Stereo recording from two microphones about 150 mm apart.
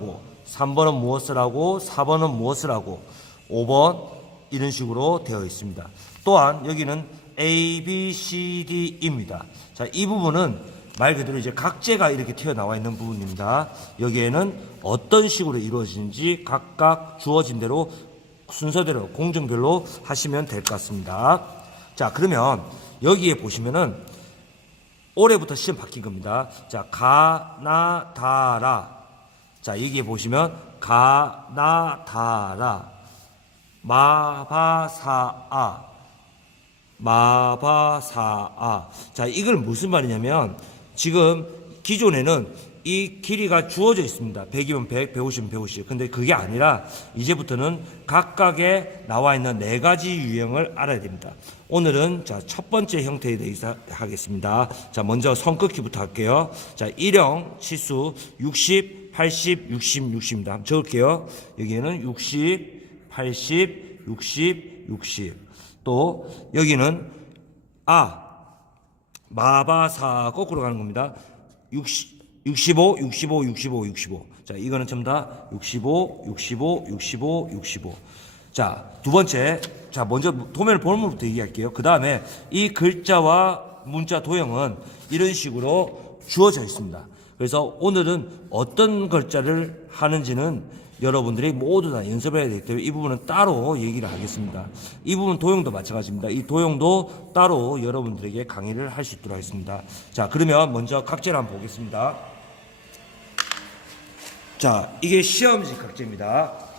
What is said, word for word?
삼 번은 무엇을 하고 사 번은 무엇을 하고 오 번 이런 식으로 되어 있습니다. 또한 여기는 A, B, C, D입니다. 자, 이 부분은 말 그대로 이제 각재가 이렇게 튀어나와 있는 부분입니다. 여기에는 어떤 식으로 이루어지는지 각각 주어진 대로 순서대로 공정별로 하시면 될 것 같습니다. 자, 그러면 여기에 보시면은 올해부터 시험 바뀐 겁니다. 자, 가나다라. 자, 여기에 보시면 가나다라. 마바사아. 마바사아. 자, 이걸 무슨 말이냐면 지금 기존에는 이 길이가 주어져 있습니다. 백이면 백, 백오십이면 백오십. 근데 그게 아니라 이제부터는 각각에 나와 있는 네 가지 유형을 알아야 됩니다. 오늘은 자, 첫 번째 형태에 대해서 하겠습니다. 자, 먼저 선긋기부터 할게요. 자, 일형 치수 육십, 팔십, 육십, 육십입니다. 한번 적을게요. 여기에는 육십, 팔십, 육십, 육십. 또 여기는 아 마바사 거꾸로 가는 겁니다. 육십, 육십오, 육십오, 육십오, 육십오. 자, 이거는 전부 다 육십오, 육십오, 육십오, 육십오. 자, 두 번째. 자, 먼저 도면을 보는 것부터 얘기할게요. 그 다음에 이 글자와 문자 도형은 이런 식으로 주어져 있습니다. 그래서 오늘은 어떤 글자를 하는지는 여러분들이 모두 다 연습을 해야 되기 때문에 이 부분은 따로 얘기를 하겠습니다. 이 부분 도형도 마찬가지입니다. 이 도형도 따로 여러분들에게 강의를 할 수 있도록 하겠습니다. 자, 그러면 먼저 각재를 한번 보겠습니다. 자, 이게 시험지 각재입니다.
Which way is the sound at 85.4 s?
60° left (ahead or behind).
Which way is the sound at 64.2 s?
35° left (ahead or behind).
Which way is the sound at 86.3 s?
30° left (ahead or behind).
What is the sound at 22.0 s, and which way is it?
Mantra, 25° left (ahead or behind).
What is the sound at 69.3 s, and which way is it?
A man's voice, 50° left (ahead or behind).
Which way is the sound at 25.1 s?
30° left (ahead or behind).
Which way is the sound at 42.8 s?
50° left (ahead or behind).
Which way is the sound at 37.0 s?
45° left (ahead or behind).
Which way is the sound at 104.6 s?
50° left (ahead or behind).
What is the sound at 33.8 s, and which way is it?
Mantra, 40° left (ahead or behind).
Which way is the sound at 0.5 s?
30° left (ahead or behind).